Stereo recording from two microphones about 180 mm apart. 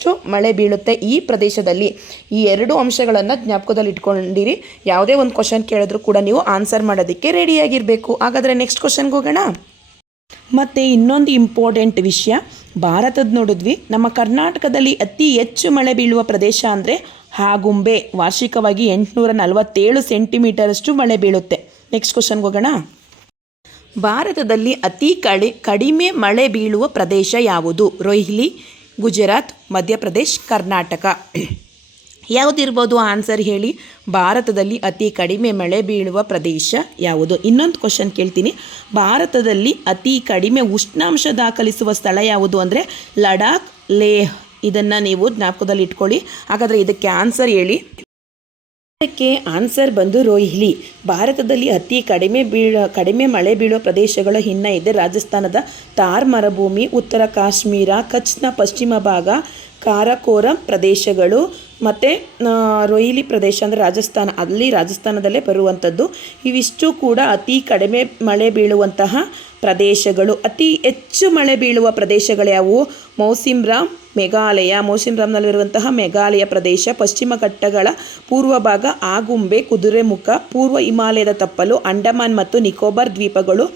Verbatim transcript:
ಮಳೆ ಬೀಳುತ್ತೆ ಈ ಪ್ರದೇಶದಲ್ಲಿ. ಈ ಎರಡು ಅಂಶಗಳನ್ನು ಜ್ಞಾಪಕದಲ್ಲಿ ಇಟ್ಕೊಂಡಿರಿ. ಯಾವುದೇ ಒಂದು ಕ್ವಶನ್ ಕೇಳಿದ್ರು ಕೂಡ ನೀವು ಆನ್ಸರ್ ಮಾಡೋದಕ್ಕೆ ರೆಡಿಯಾಗಿರಬೇಕು. ಹಾಗಾದರೆ ನೆಕ್ಸ್ಟ್ ಕ್ವಶನ್ಗೆ ಹೋಗೋಣ. ಮತ್ತು ಇನ್ನೊಂದು ಇಂಪಾರ್ಟೆಂಟ್ ವಿಷಯ, ಭಾರತದ ನೋಡಿದ್ವಿ, ನಮ್ಮ ಕರ್ನಾಟಕದಲ್ಲಿ ಅತಿ ಹೆಚ್ಚು ಮಳೆ ಬೀಳುವ ಪ್ರದೇಶ ಅಂದರೆ ಆಗುಂಬೆ. ವಾರ್ಷಿಕವಾಗಿ ಎಂಟುನೂರ ನಲವತ್ತೇಳು ಸೆಂಟಿಮೀಟರಷ್ಟು ಮಳೆ ಬೀಳುತ್ತೆ. ನೆಕ್ಸ್ಟ್ ಕ್ವಶನ್ಗೆ ಹೋಗೋಣ. ಭಾರತದಲ್ಲಿ ಅತಿ ಕಡಿ ಕಡಿಮೆ ಮಳೆ ಬೀಳುವ ಪ್ರದೇಶ ಯಾವುದು? ರೋಹಿಲಿ, ಗುಜರಾತ್, ಮಧ್ಯಪ್ರದೇಶ್, ಕರ್ನಾಟಕ. ಯಾವುದಿರ್ಬೋದು ಆನ್ಸರ್ ಹೇಳಿ. ಭಾರತದಲ್ಲಿ ಅತಿ ಕಡಿಮೆ ಮಳೆ ಬೀಳುವ ಪ್ರದೇಶ ಯಾವುದು? ಇನ್ನೊಂದು ಕ್ವಶನ್ ಕೇಳ್ತೀನಿ. ಭಾರತದಲ್ಲಿ ಅತಿ ಕಡಿಮೆ ಉಷ್ಣಾಂಶ ದಾಖಲಿಸುವ ಸ್ಥಳ ಯಾವುದು ಅಂದರೆ ಲಡಾಖ್, ಲೇಹ್. ಇದನ್ನು ನೀವು ಜ್ಞಾಪಕದಲ್ಲಿ ಇಟ್ಕೊಳ್ಳಿ. ಹಾಗಾದರೆ ಇದಕ್ಕೆ ಆನ್ಸರ್ ಹೇಳಿ. ಇದಕ್ಕೆ ಆನ್ಸರ್ ಬಂದು ರೋಹಿಲಿ. ಭಾರತದಲ್ಲಿ ಅತಿ ಕಡಿಮೆ ಬೀಳ ಕಡಿಮೆ ಮಳೆ ಬೀಳುವ ಪ್ರದೇಶಗಳ ಹಿನ್ನ ಇದೆ ರಾಜಸ್ಥಾನದ ಥಾರ್ ಮರುಭೂಮಿ, ಉತ್ತರ ಕಾಶ್ಮೀರ, ಕಚ್ನ ಪಶ್ಚಿಮ ಭಾಗ, ಕಾರಕೋರಂ ಪ್ರದೇಶಗಳು ಮತ್ತು ರೋಹಿಲಿ ಪ್ರದೇಶ ಅಂದರೆ ರಾಜಸ್ಥಾನ, ಅಲ್ಲಿ ರಾಜಸ್ಥಾನದಲ್ಲೇ ಬರುವಂಥದ್ದು. ಇವಿಷ್ಟು ಕೂಡ ಅತಿ ಕಡಿಮೆ ಮಳೆ ಬೀಳುವಂತಹ ಪ್ರದೇಶಗಳು. ಅತಿ ಹೆಚ್ಚು ಮಳೆ ಬೀಳುವ ಪ್ರದೇಶಗಳು ಯಾವುವು? ಮೌಸಿಮ್ರಾಮ್, ಮೇಘಾಲಯ. ಮೌಸಿಮ್ರಾಮ್ನಲ್ಲಿರುವಂತಹ ಮೇಘಾಲಯ ಪ್ರದೇಶ, ಪಶ್ಚಿಮ ಘಟ್ಟಗಳ ಪೂರ್ವ ಭಾಗ, ಆಗುಂಬೆ, ಕುದುರೆಮುಖ, ಪೂರ್ವ ಹಿಮಾಲಯದ ತಪ್ಪಲು, ಅಂಡಮಾನ್ ಮತ್ತು ನಿಕೋಬಾರ್ ದ್ವೀಪಗಳು,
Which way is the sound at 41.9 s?
35° right (ahead or behind).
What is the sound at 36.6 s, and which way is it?
Speech, 20° right (ahead or behind).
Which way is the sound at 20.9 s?
30° right (ahead or behind).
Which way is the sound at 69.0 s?
30° right (ahead or behind).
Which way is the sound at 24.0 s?
10° right (ahead or behind).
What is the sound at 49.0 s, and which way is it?
Speech, 25° right (ahead or behind).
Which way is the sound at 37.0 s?
35° right (ahead or behind).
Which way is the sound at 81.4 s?
20° right (ahead or behind).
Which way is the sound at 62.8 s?
35° right (ahead or behind).